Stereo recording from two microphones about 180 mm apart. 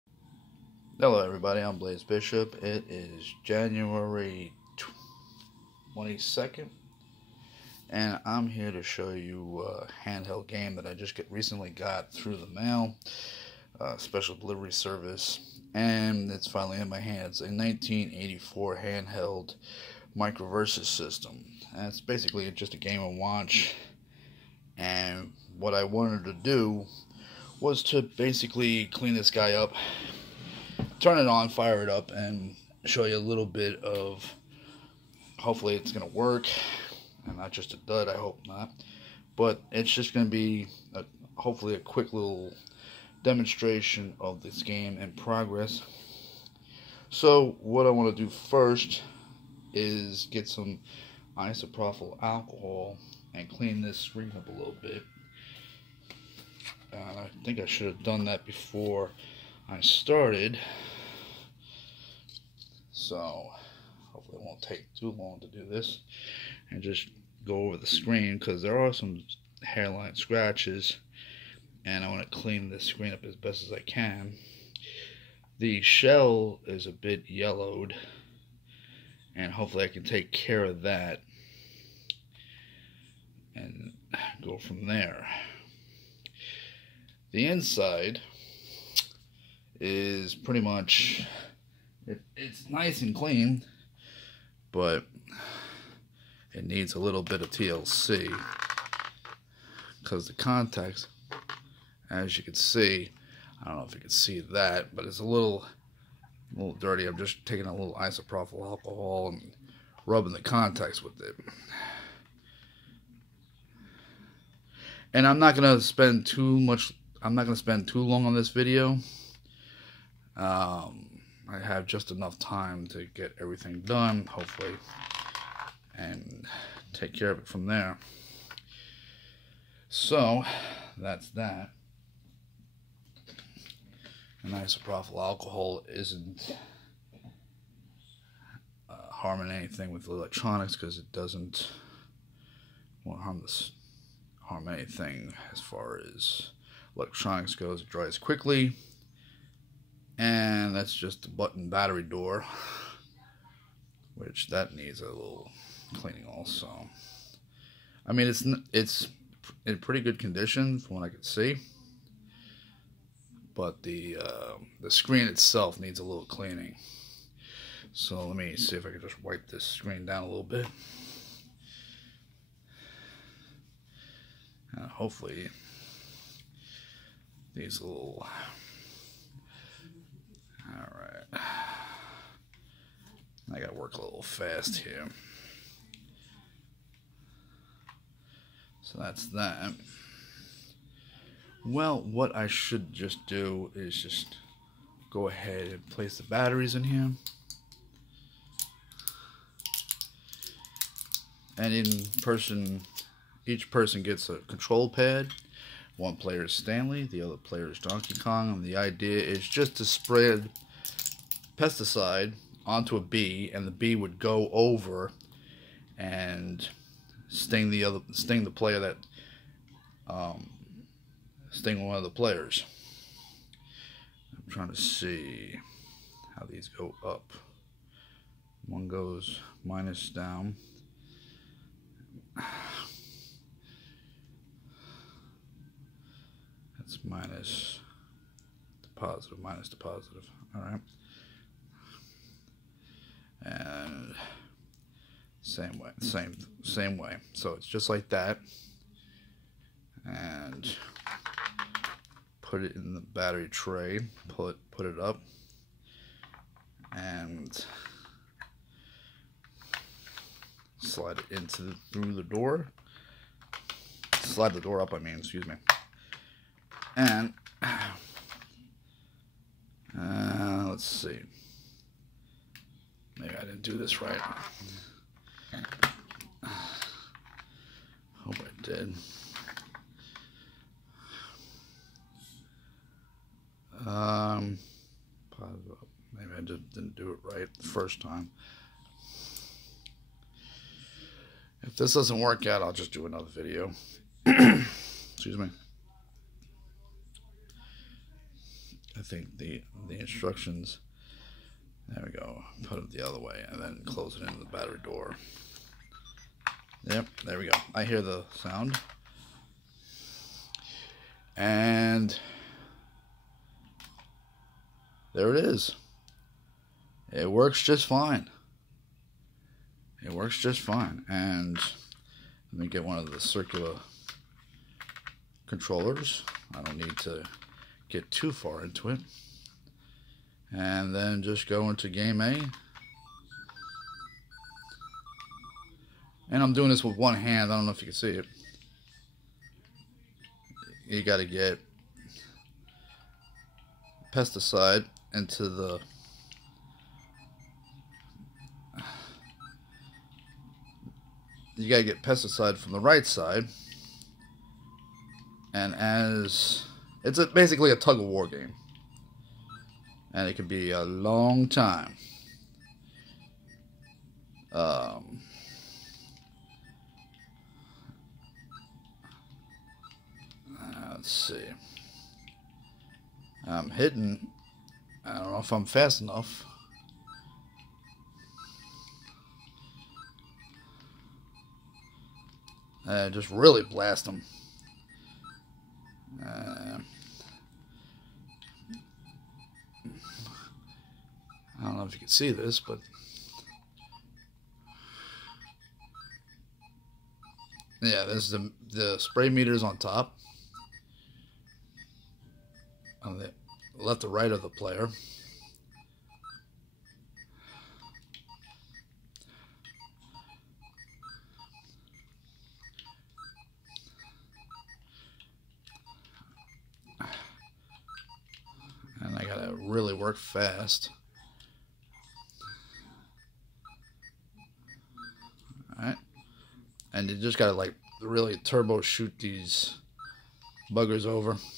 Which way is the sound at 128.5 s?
10° right (ahead or behind).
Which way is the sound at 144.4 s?
10° right (ahead or behind).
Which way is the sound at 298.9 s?
15° right (ahead or behind).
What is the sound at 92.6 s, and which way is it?
Speech, 35° left (ahead or behind).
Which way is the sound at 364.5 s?
25° right (ahead or behind).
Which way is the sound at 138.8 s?
10° right (ahead or behind).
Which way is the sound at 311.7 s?
20° right (ahead or behind).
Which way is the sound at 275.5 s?
20° right (ahead or behind).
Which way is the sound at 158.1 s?
20° right (ahead or behind).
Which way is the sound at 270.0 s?
15° right (ahead or behind).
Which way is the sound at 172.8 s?
15° right (ahead or behind).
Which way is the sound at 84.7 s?
35° left (ahead or behind).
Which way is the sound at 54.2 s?
90° left.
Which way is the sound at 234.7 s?
15° right (ahead or behind).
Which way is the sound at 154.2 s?
20° right (ahead or behind).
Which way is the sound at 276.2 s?
25° right (ahead or behind).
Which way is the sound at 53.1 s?
35° left (ahead or behind).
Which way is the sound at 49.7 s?
25° left (ahead or behind).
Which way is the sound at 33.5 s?
20° right (ahead or behind).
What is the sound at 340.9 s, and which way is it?
Speech, 25° right (ahead or behind).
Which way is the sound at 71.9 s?
35° left (ahead or behind).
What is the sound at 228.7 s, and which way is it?
Speech, 10° right (ahead or behind).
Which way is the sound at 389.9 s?
25° right (ahead or behind).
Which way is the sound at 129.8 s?
Centre (ahead or behind).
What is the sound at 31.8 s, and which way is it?
Speech, 30° right (ahead or behind).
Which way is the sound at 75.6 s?
35° left (ahead or behind).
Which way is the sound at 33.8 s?
Centre (ahead or behind).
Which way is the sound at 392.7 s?
25° right (ahead or behind).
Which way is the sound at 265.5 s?
15° right (ahead or behind).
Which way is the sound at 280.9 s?
20° right (ahead or behind).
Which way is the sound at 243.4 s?
10° right (ahead or behind).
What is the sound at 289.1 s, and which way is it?
Snort, 15° right (ahead or behind).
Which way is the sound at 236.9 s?
15° right (ahead or behind).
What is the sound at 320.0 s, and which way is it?
Speech, 15° right (ahead or behind).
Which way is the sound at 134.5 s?
20° right (ahead or behind).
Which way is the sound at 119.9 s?
20° right (ahead or behind).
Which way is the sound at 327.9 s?
20° right (ahead or behind).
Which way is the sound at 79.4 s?
35° left (ahead or behind).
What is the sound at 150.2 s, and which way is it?
Speech, 15° right (ahead or behind).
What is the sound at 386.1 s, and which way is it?
Burping, 25° right (ahead or behind).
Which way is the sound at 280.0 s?
25° right (ahead or behind).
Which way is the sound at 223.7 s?
5° right (ahead or behind).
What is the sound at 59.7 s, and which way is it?
Speech, 35° left (ahead or behind).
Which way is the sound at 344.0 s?
25° right (ahead or behind).